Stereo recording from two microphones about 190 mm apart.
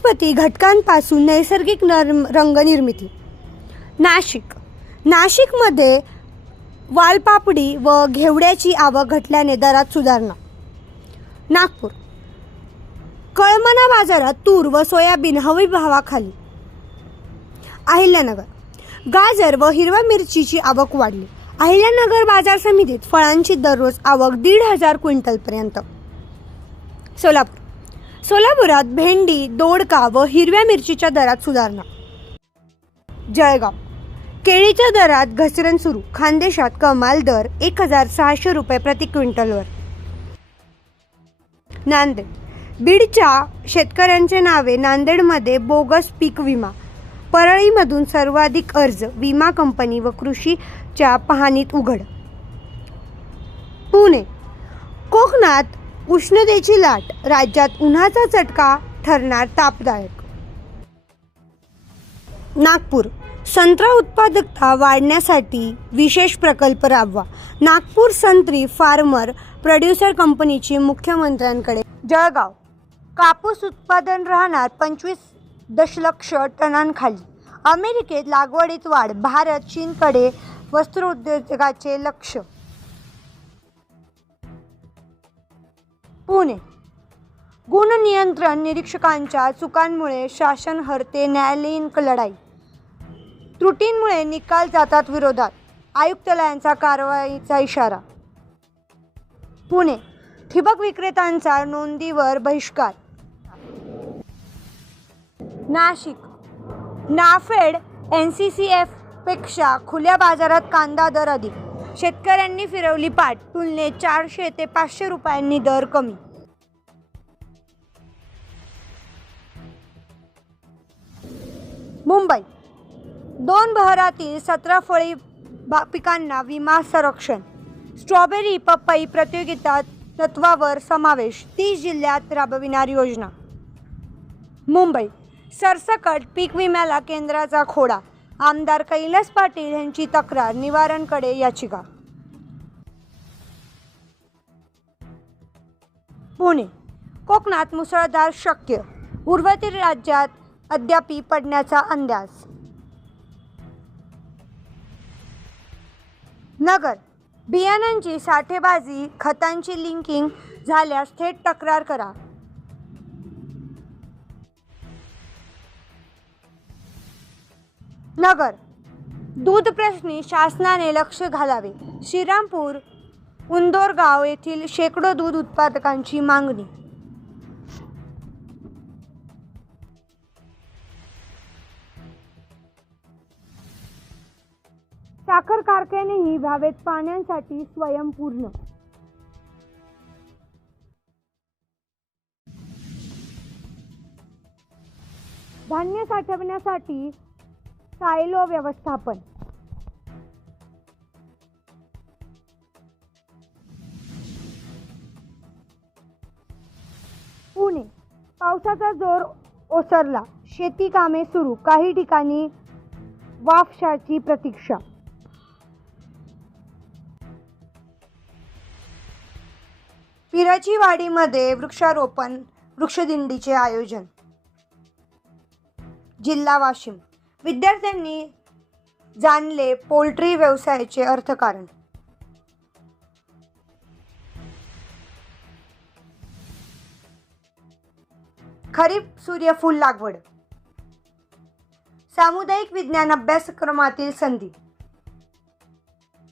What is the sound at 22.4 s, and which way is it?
A woman's voice, 10° left (ahead or behind).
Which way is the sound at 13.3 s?
15° left (ahead or behind).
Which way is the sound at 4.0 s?
5° left (ahead or behind).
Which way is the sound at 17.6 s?
15° left (ahead or behind).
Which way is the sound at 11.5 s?
15° left (ahead or behind).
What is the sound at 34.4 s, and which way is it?
A woman's voice, 10° left (ahead or behind).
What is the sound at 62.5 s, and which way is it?
Speech, 20° left (ahead or behind).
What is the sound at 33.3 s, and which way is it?
A woman's voice, 15° left (ahead or behind).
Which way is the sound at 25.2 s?
15° left (ahead or behind).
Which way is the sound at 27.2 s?
5° left (ahead or behind).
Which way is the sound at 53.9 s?
10° left (ahead or behind).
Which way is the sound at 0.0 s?
10° left (ahead or behind).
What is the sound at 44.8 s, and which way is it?
Speech, 15° left (ahead or behind).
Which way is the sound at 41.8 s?
10° left (ahead or behind).